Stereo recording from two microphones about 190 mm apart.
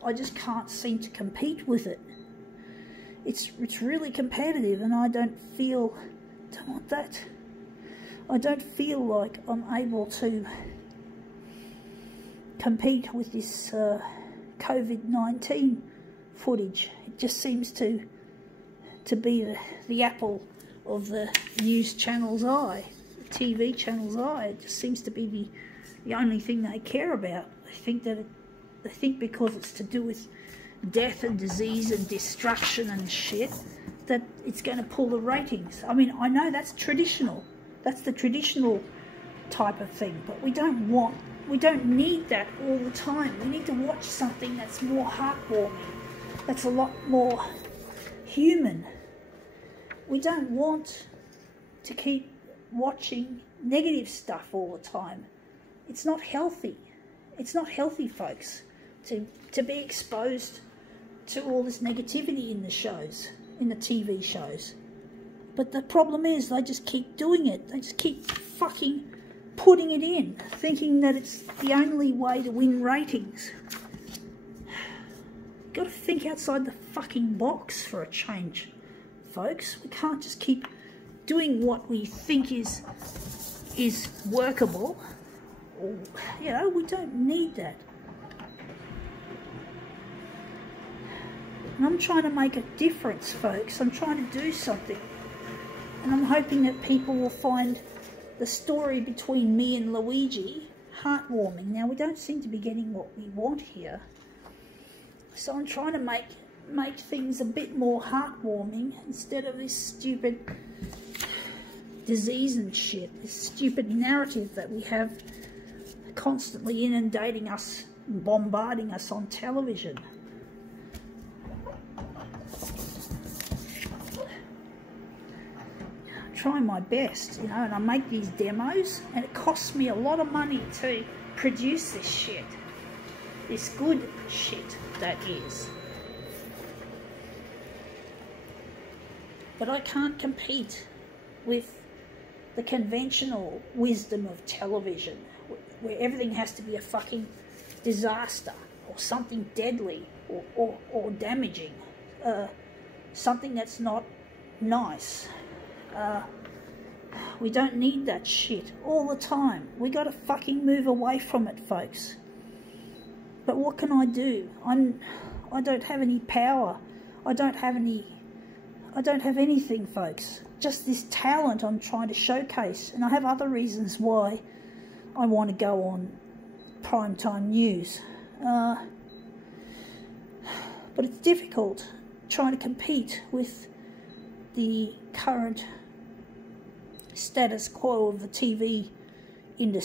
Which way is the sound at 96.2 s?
15° right (ahead or behind).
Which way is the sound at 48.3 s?
15° right (ahead or behind).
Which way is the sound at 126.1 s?
15° right (ahead or behind).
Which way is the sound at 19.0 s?
15° right (ahead or behind).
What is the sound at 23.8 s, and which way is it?
A woman's voice, 15° right (ahead or behind).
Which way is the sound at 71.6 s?
15° right (ahead or behind).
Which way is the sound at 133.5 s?
10° right (ahead or behind).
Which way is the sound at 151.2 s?
15° right (ahead or behind).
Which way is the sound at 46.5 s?
15° right (ahead or behind).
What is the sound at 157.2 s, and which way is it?
Speech, 15° right (ahead or behind).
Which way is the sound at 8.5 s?
15° right (ahead or behind).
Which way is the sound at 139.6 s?
20° right (ahead or behind).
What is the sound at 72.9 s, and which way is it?
Speech, centre (ahead or behind).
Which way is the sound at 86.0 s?
15° right (ahead or behind).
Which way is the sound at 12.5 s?
15° right (ahead or behind).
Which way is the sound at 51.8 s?
15° right (ahead or behind).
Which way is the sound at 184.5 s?
20° right (ahead or behind).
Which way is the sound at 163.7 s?
15° right (ahead or behind).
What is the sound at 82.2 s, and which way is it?
Speech, centre (ahead or behind).